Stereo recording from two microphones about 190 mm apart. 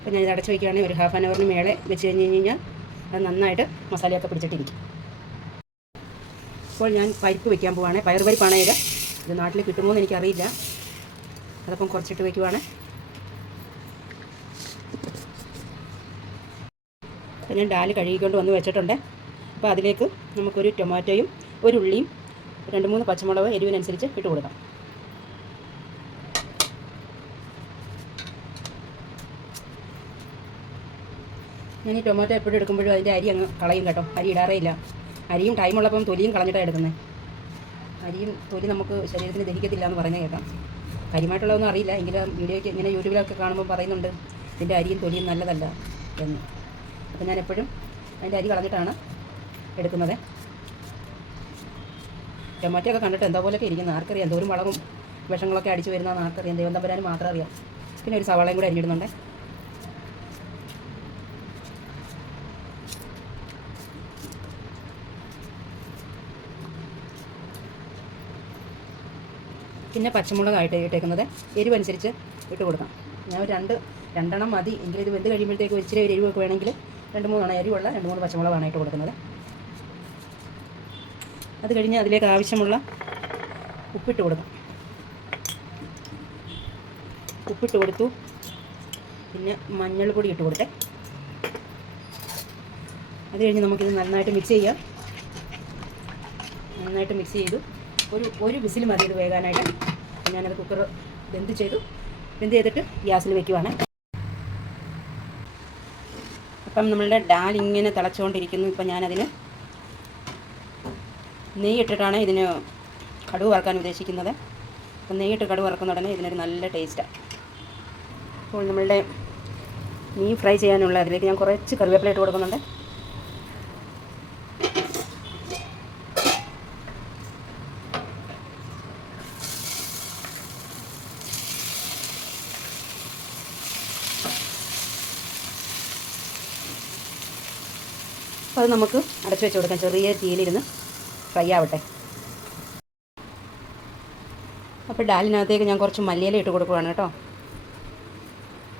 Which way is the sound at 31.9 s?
55° right (ahead or behind).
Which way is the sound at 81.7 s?
60° right (ahead or behind).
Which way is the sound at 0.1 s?
50° right (ahead or behind).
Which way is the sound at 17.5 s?
40° right (ahead or behind).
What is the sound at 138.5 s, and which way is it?
Speech, 15° right (ahead or behind).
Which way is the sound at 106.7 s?
Centre (ahead or behind).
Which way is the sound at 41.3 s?
50° right (ahead or behind).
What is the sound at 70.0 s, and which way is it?
A woman's voice, 55° right (ahead or behind).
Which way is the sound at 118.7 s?
15° left (ahead or behind).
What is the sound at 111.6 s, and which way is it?
A woman's voice, 5° left (ahead or behind).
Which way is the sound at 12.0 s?
55° right (ahead or behind).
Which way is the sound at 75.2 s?
55° right (ahead or behind).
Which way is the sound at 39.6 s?
55° right (ahead or behind).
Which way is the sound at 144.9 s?
Centre (ahead or behind).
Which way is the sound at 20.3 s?
40° right (ahead or behind).